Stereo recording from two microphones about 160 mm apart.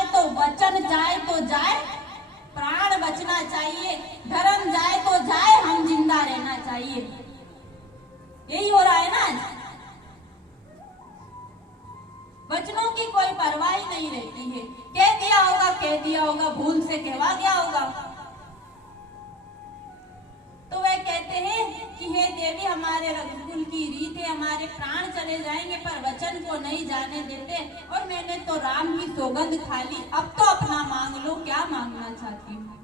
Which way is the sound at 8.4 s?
30° left (ahead or behind).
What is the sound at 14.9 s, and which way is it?
Child singing, 20° left (ahead or behind).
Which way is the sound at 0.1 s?
25° left (ahead or behind).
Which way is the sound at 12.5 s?
30° left (ahead or behind).